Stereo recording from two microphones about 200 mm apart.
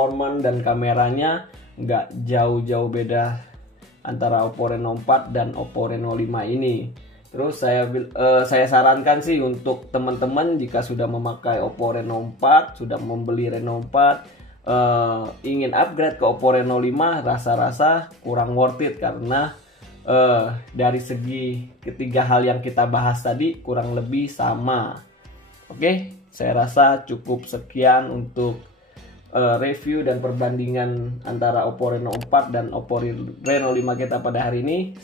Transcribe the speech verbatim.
Performance dan kameranya nggak jauh-jauh beda antara Oppo Reno empat dan Oppo Reno lima ini. Terus saya uh, saya sarankan sih untuk teman-teman jika sudah memakai Oppo Reno empat, sudah membeli Reno empat, uh, ingin upgrade ke Oppo Reno lima, rasa-rasa kurang worth it karena uh, dari segi ketiga hal yang kita bahas tadi kurang lebih sama. Oke, saya rasa cukup sekian untuk Uh, review dan perbandingan antara Oppo Reno empat dan Oppo Reno lima kita pada hari ini.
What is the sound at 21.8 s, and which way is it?
Speech, 40° left (ahead or behind).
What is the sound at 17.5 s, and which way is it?
Speech, 35° left (ahead or behind).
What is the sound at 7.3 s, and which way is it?
Speech, 40° left (ahead or behind).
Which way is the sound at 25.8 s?
45° left (ahead or behind).